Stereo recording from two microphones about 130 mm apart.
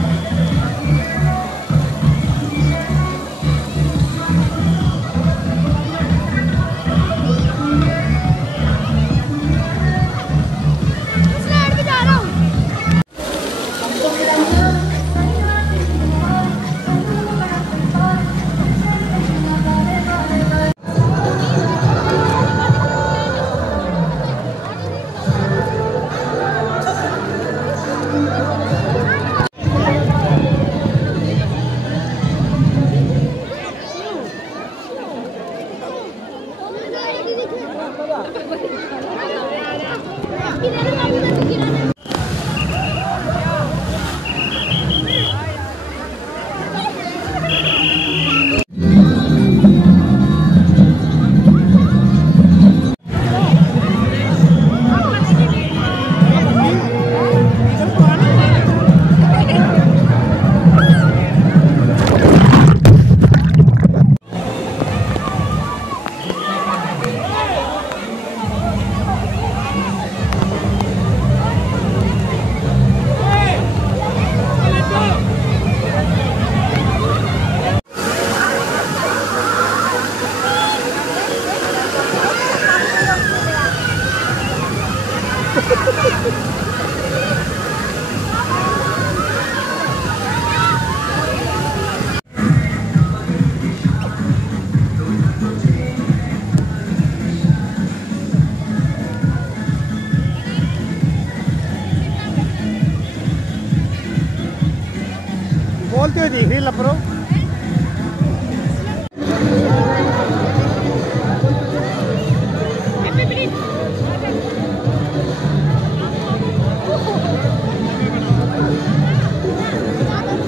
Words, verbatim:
बोलते हुए दिख रही लपरो।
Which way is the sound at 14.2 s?
45° left (ahead or behind).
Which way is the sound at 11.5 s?
Centre (ahead or behind).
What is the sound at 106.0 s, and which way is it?
Speech, 25° left (ahead or behind).